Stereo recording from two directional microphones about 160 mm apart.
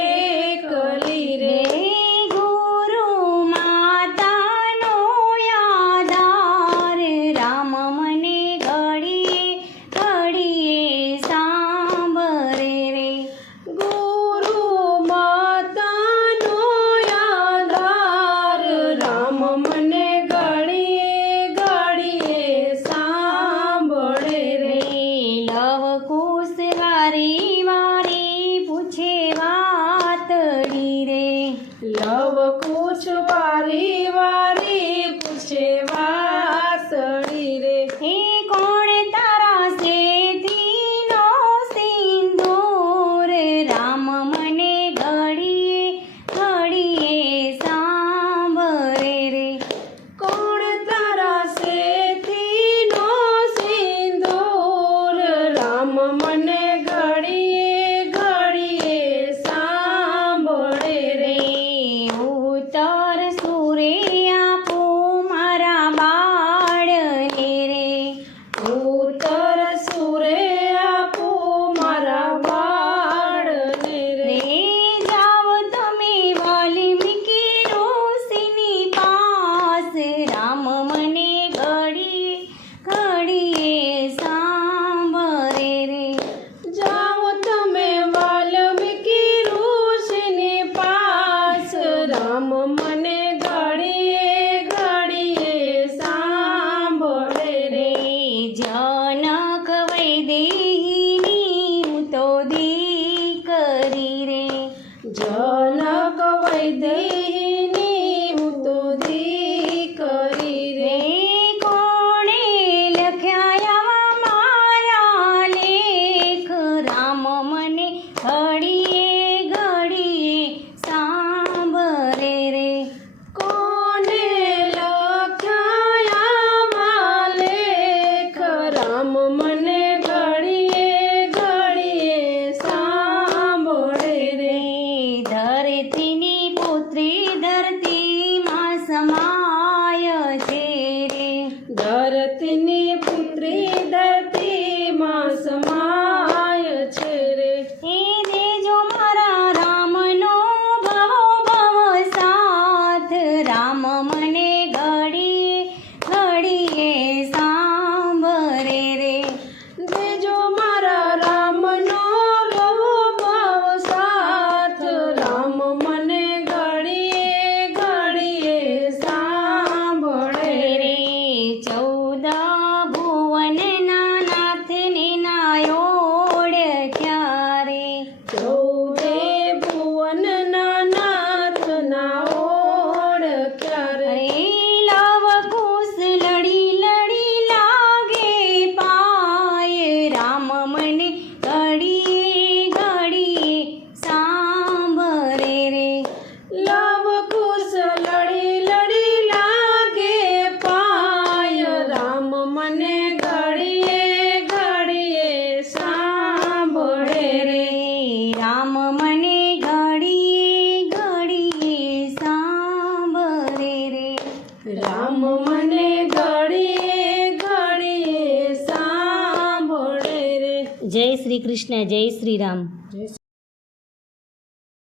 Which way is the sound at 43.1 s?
15° left (ahead or behind).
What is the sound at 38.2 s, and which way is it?
Child singing, 20° left (ahead or behind).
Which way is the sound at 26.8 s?
20° left (ahead or behind).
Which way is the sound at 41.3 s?
15° left (ahead or behind).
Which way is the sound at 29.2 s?
15° left (ahead or behind).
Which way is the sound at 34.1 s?
10° right (ahead or behind).